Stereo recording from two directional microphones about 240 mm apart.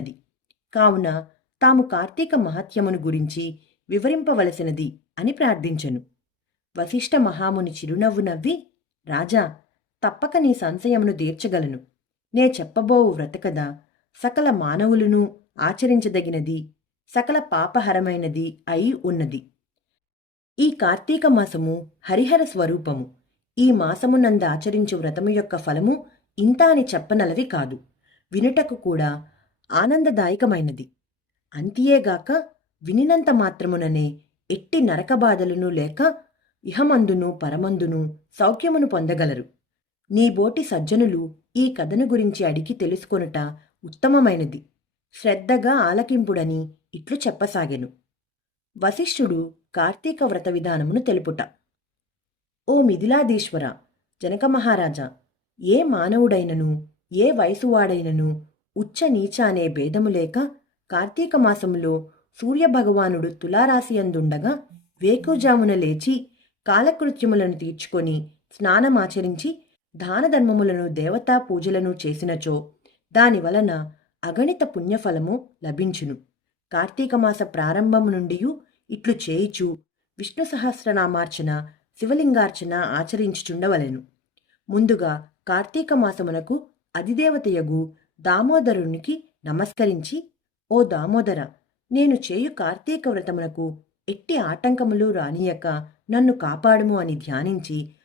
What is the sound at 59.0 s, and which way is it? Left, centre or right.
Speech, left.